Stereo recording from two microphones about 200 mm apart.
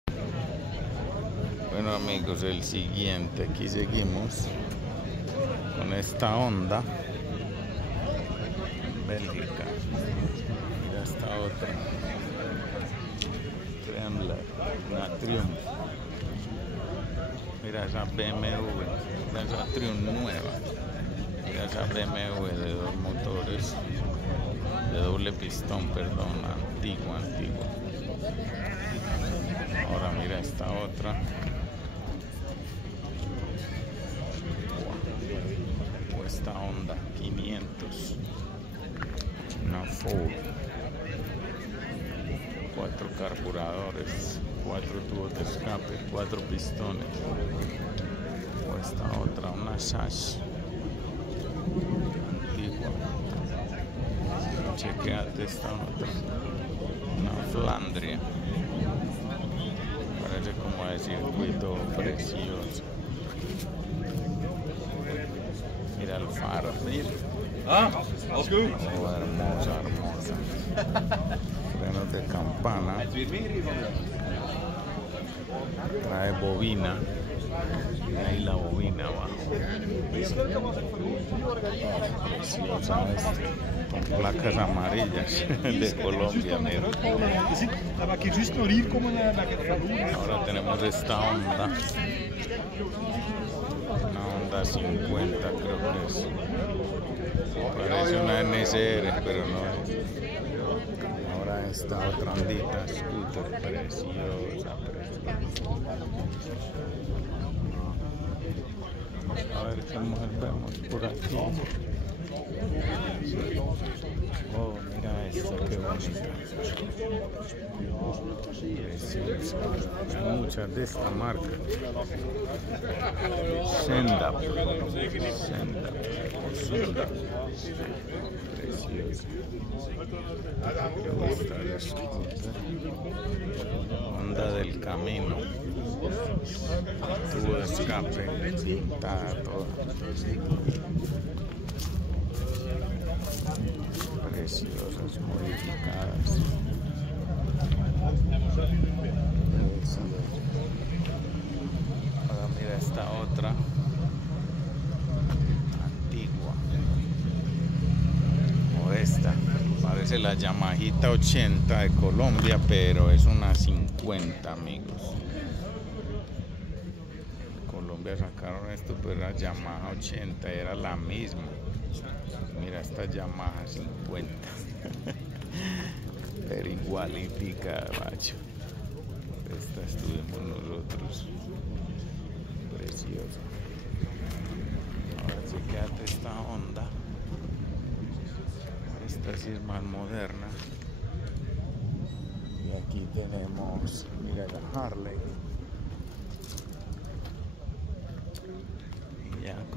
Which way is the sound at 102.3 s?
5° right (ahead or behind).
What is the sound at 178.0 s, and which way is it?
Speech, 10° right (ahead or behind).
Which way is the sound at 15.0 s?
15° right (ahead or behind).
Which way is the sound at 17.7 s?
10° left (ahead or behind).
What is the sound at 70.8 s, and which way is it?
A man's voice, 15° right (ahead or behind).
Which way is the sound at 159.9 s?
Centre (ahead or behind).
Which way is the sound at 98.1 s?
5° right (ahead or behind).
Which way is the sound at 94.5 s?
5° right (ahead or behind).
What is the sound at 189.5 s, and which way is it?
Speech, centre (ahead or behind).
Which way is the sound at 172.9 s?
5° right (ahead or behind).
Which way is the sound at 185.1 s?
10° left (ahead or behind).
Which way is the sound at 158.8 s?
5° left (ahead or behind).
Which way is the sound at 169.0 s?
5° right (ahead or behind).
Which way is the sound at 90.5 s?
Centre (ahead or behind).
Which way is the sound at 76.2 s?
15° right (ahead or behind).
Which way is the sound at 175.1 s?
10° right (ahead or behind).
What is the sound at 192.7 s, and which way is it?
Speech, 25° right (ahead or behind).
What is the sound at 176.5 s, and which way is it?
Speech, 15° right (ahead or behind).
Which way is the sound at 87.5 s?
50° left (ahead or behind).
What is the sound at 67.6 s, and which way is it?
A man's voice, 45° right (ahead or behind).